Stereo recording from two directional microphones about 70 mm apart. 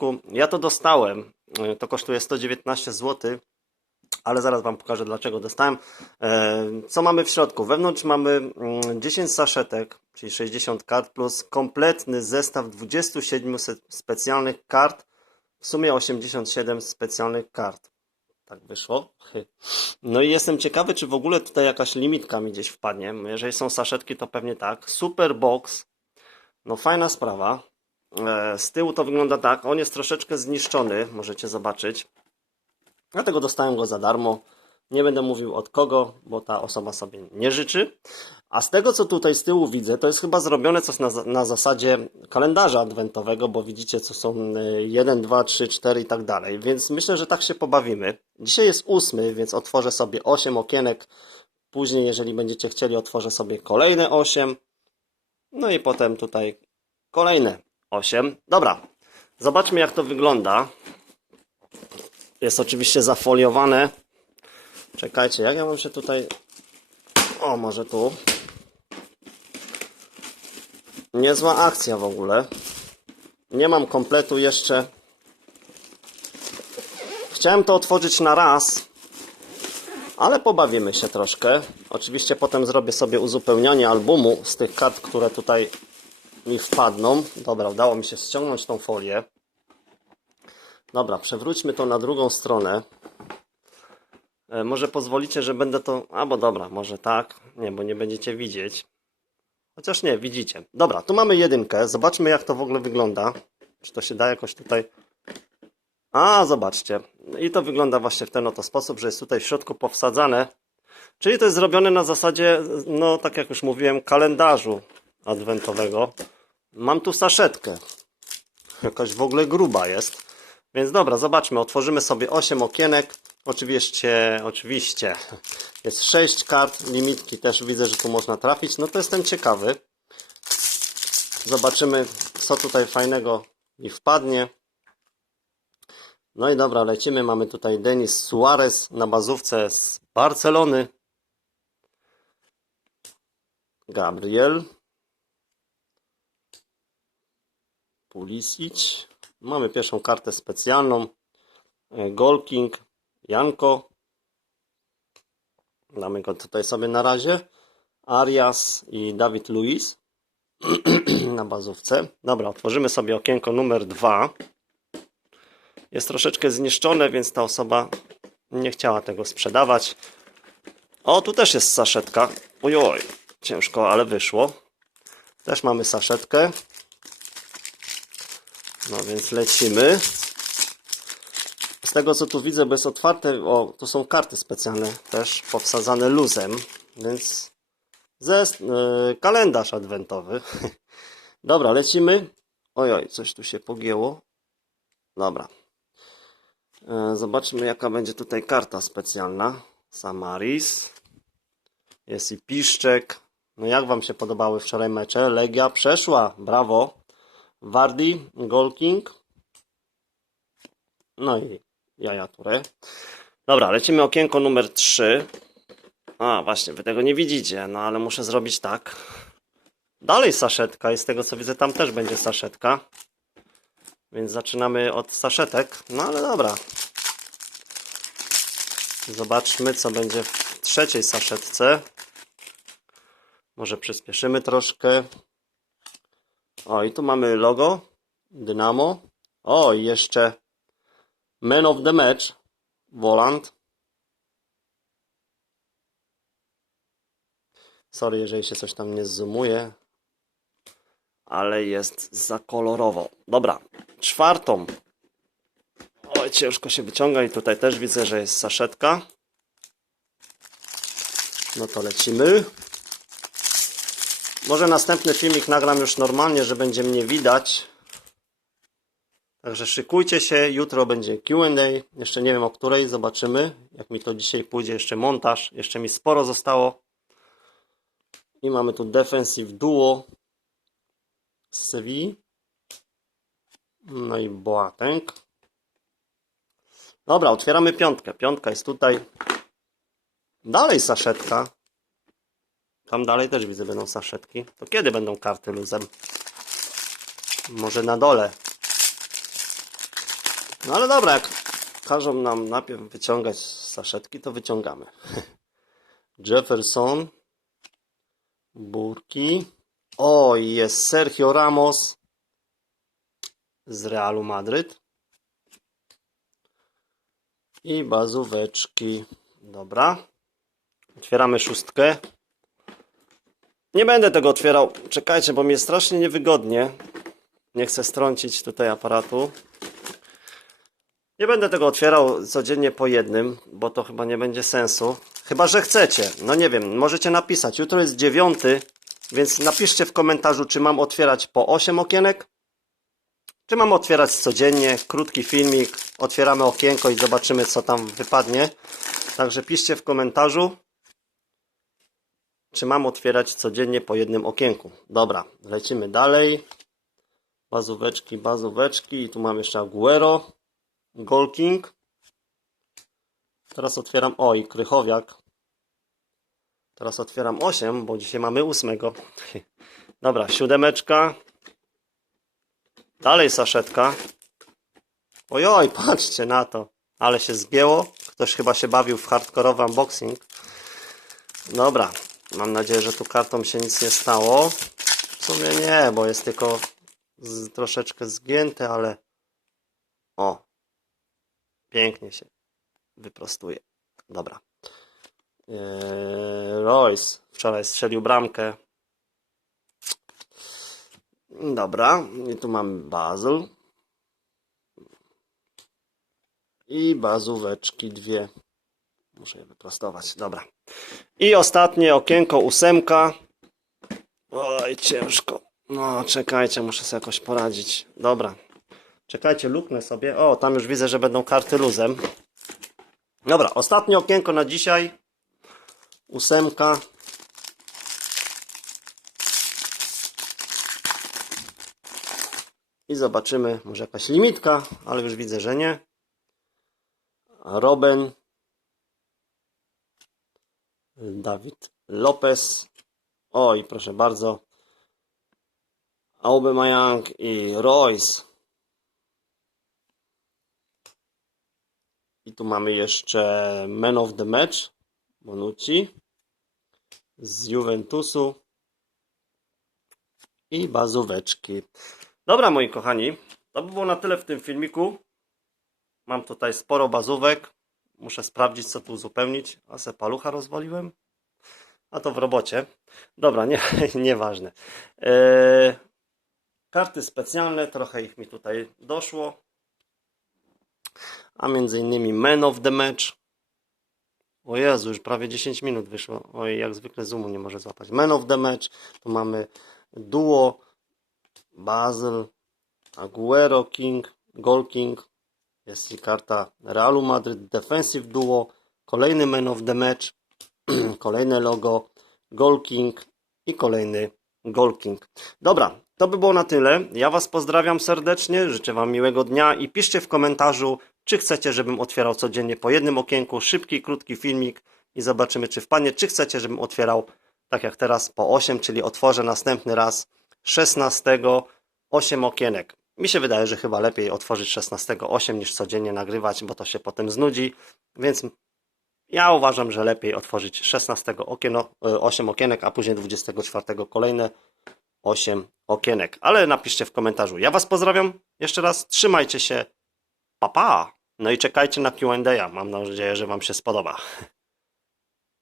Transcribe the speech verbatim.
Ja to dostałem, to kosztuje sto dziewiętnaście złotych, ale zaraz Wam pokażę, dlaczego dostałem. Co mamy w środku? Wewnątrz mamy dziesięć saszetek, czyli sześćdziesiąt kart, plus kompletny zestaw dwudziestu siedmiu specjalnych kart, w sumie osiemdziesiąt siedem specjalnych kart. Tak wyszło. No i jestem ciekawy, czy w ogóle tutaj jakaś limitka mi gdzieś wpadnie. Jeżeli są saszetki, to pewnie tak. Super box. No fajna sprawa. Z tyłu to wygląda tak. On jest troszeczkę zniszczony, możecie zobaczyć. Dlatego dostałem go za darmo. Nie będę mówił od kogo, bo ta osoba sobie nie życzy. A z tego, co tutaj z tyłu widzę, to jest chyba zrobione coś na, na zasadzie kalendarza adwentowego, bo widzicie, co są jeden, dwa, trzy, cztery i tak dalej. Więc myślę, że tak się pobawimy. Dzisiaj jest ósmy, więc otworzę sobie osiem okienek. Później, jeżeli będziecie chcieli, otworzę sobie kolejne osiem. No i potem tutaj kolejne osiem. Dobra, zobaczmy, jak to wygląda. Jest oczywiście zafoliowane. Czekajcie, jak ja mam się tutaj... O, może tu. Niezła akcja w ogóle. Nie mam kompletu jeszcze. Chciałem to otworzyć na raz, ale pobawimy się troszkę. Oczywiście potem zrobię sobie uzupełnianie albumu z tych kart, które tutaj mi wpadną. Dobra, udało mi się ściągnąć tą folię. Dobra, przewróćmy to na drugą stronę. Może pozwolicie, że będę to... Albo dobra, może tak. Nie, bo nie będziecie widzieć. Chociaż nie, widzicie. Dobra, tu mamy jedynkę. Zobaczmy, jak to w ogóle wygląda. Czy to się da jakoś tutaj... A, zobaczcie. I to wygląda właśnie w ten oto sposób, że jest tutaj w środku powsadzane. Czyli to jest zrobione na zasadzie, no tak jak już mówiłem, kalendarzu adwentowego. Mam tu saszetkę. Jakaś w ogóle gruba jest. Więc dobra, zobaczmy. Otworzymy sobie osiem okienek. Oczywiście, oczywiście jest sześć kart, limitki też widzę, że tu można trafić. No to jestem ciekawy. Zobaczymy, co tutaj fajnego mi wpadnie. No i dobra, lecimy. Mamy tutaj Denis Suarez na bazówce z Barcelony. Gabriel. Pulisic. Mamy pierwszą kartę specjalną. Goal King. Janko. Damy go tutaj sobie na razie. Arias i David Luiz na bazówce. Dobra, otworzymy sobie okienko numer dwa. Jest troszeczkę zniszczone, więc ta osoba nie chciała tego sprzedawać. O, tu też jest saszetka. Ojoj, ciężko, ale wyszło. Też mamy saszetkę. No więc lecimy. Z tego, co tu widzę, bo jest otwarte, o, tu są karty specjalne też powsadzane luzem, więc ze, yy, kalendarz adwentowy. Dobra, lecimy. Ojoj, coś tu się pogięło. Dobra. Yy, zobaczmy, jaka będzie tutaj karta specjalna. Samaris. Jest i Piszczek. No jak Wam się podobały wczoraj mecze? Legia przeszła, brawo. Wardy, Goal King. No i Yaya Touré. Dobra, lecimy okienko numer trzy. A, właśnie, Wy tego nie widzicie, no ale muszę zrobić tak. Dalej saszetka i z tego, co widzę, tam też będzie saszetka. Więc zaczynamy od saszetek. No ale dobra. Zobaczmy, co będzie w trzeciej saszetce. Może przyspieszymy troszkę. O, i tu mamy logo Dynamo. O, i jeszcze Man of the Match Volant. Sorry, jeżeli się coś tam nie zoomuje, ale jest za kolorowo. Dobra, czwartą. Oj, ciężko się wyciąga i tutaj też widzę, że jest saszetka. No to lecimy. Może następny filmik nagram już normalnie, że będzie mnie widać. Także szykujcie się, jutro będzie Q and A. Jeszcze nie wiem o której, zobaczymy. Jak mi to dzisiaj pójdzie, jeszcze montaż. Jeszcze mi sporo zostało. I mamy tu Defensive Duo z Sewilli. No i Boateng. Dobra, otwieramy piątkę. Piątka jest tutaj. Dalej saszetka. Tam dalej też widzę, będą saszetki. To kiedy będą karty luzem? Może na dole. No ale dobra, jak każą nam najpierw wyciągać saszetki, to wyciągamy. Jefferson. Burki. O, jest Sergio Ramos z Realu Madryt. I bazóweczki. Dobra. Otwieramy szóstkę. Nie będę tego otwierał. Czekajcie, bo mi jest strasznie niewygodnie. Nie chcę strącić tutaj aparatu. Nie będę tego otwierał codziennie po jednym, bo to chyba nie będzie sensu. Chyba że chcecie. No nie wiem, możecie napisać. Jutro jest dziewiąty, więc napiszcie w komentarzu, czy mam otwierać po osiem okienek, czy mam otwierać codziennie. Krótki filmik. Otwieramy okienko i zobaczymy, co tam wypadnie. Także piszcie w komentarzu, czy mam otwierać codziennie po jednym okienku. Dobra, lecimy dalej. Bazóweczki, bazóweczki. I tu mam jeszcze Aguero. Goal King. Teraz otwieram, o i Krychowiak. Teraz otwieram osiem, bo dzisiaj mamy ósmego. Dobra, siódemeczka. Dalej saszetka. Ojoj, patrzcie na to. Ale się zgięło. Ktoś chyba się bawił w hardkorowy unboxing. Dobra, mam nadzieję, że tu kartą się nic nie stało. W sumie nie, bo jest tylko z, troszeczkę zgięte, ale o, pięknie się wyprostuje. Dobra. Eee, Royce wczoraj strzelił bramkę. Dobra, i tu mamy Basel. I bazóweczki dwie. Muszę je wyprostować. Dobra. I ostatnie okienko, ósemka. Oj, ciężko. No, czekajcie, muszę sobie jakoś poradzić. Dobra. Czekajcie, luknę sobie. O, tam już widzę, że będą karty luzem. Dobra, ostatnie okienko na dzisiaj. Ósemka. I zobaczymy, może jakaś limitka, ale już widzę, że nie. Robben. David Lopez. Oj, proszę bardzo. Aubameyang i Royce. I tu mamy jeszcze Man of the Match. Bonucci. Z Juventusu. I bazóweczki. Dobra, moi kochani. To by było na tyle w tym filmiku. Mam tutaj sporo bazówek. Muszę sprawdzić, co tu uzupełnić. A se palucha rozwaliłem. A to w robocie. Dobra, nie, nieważne. Eee, karty specjalne. Trochę ich mi tutaj doszło. A między innymi Man of the Match. O Jezu, już prawie dziesięć minut wyszło. Oj, jak zwykle zoomu nie może złapać. Man of the Match. Tu mamy duo. Basel. Aguero King. Goal King. Jest i karta Realu Madryt, Defensive Duo, kolejny Man of the Match, kolejne logo, Goal King i kolejny Goal King. Dobra, to by było na tyle. Ja Was pozdrawiam serdecznie, życzę Wam miłego dnia i piszcie w komentarzu, czy chcecie, żebym otwierał codziennie po jednym okienku, szybki, krótki filmik i zobaczymy, czy wpadnie, czy chcecie, żebym otwierał tak jak teraz po osiem, czyli otworzę następny raz szesnastego osiem okienek. Mi się wydaje, że chyba lepiej otworzyć szesnastego osiem niż codziennie nagrywać, bo to się potem znudzi, więc ja uważam, że lepiej otworzyć szesnastego okieno, osiem okienek, a później dwudziestego czwartego kolejne osiem okienek. Ale napiszcie w komentarzu. Ja Was pozdrawiam jeszcze raz, trzymajcie się, pa pa! No i czekajcie na Q and A, mam nadzieję, że Wam się spodoba.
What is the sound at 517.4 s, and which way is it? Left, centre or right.
Speech, left.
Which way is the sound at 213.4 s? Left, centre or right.
Centre.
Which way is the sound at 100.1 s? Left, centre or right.
Left.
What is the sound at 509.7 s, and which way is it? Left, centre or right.
Speech, left.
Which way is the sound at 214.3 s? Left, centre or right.
Centre.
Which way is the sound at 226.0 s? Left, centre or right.
Left.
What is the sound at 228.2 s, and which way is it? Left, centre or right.
Crumpling, centre.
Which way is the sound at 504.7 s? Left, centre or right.
Left.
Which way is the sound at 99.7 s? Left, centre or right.
Left.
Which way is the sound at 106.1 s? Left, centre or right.
Left.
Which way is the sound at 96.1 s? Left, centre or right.
Left.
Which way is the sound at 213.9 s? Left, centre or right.
Centre.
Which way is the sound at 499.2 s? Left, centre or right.
Left.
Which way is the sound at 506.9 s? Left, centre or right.
Centre.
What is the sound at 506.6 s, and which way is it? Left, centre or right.
Speech, left.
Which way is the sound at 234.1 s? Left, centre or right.
Left.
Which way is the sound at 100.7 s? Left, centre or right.
Left.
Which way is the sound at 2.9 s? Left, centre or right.
Left.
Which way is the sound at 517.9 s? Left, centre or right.
Left.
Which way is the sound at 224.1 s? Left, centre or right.
Centre.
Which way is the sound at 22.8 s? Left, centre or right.
Left.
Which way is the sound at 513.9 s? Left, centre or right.
Left.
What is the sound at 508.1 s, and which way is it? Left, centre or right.
Speech, left.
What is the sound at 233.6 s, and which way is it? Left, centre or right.
Speech, centre.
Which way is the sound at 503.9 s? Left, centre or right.
Left.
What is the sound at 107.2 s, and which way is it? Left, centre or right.
A man's voice, left.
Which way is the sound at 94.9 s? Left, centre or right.
Left.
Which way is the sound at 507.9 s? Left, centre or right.
Left.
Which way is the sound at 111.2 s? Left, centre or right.
Left.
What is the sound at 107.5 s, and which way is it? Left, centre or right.
Speech, left.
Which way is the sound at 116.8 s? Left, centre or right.
Left.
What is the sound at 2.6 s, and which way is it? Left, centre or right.
Speech, left.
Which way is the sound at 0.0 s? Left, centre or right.
Left.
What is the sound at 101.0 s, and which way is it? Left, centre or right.
Speech, left.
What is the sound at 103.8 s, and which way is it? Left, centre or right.
Speech, left.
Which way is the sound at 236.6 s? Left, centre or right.
Left.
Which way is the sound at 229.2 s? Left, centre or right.
Left.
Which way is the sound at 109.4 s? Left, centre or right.
Left.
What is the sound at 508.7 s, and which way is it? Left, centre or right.
Speech, centre.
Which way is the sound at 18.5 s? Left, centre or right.
Left.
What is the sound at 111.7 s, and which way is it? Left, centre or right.
A man's voice, left.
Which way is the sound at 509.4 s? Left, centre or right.
Centre.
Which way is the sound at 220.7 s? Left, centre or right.
Left.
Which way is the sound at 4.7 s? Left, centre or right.
Left.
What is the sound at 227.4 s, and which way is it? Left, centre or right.
Crumpling, left.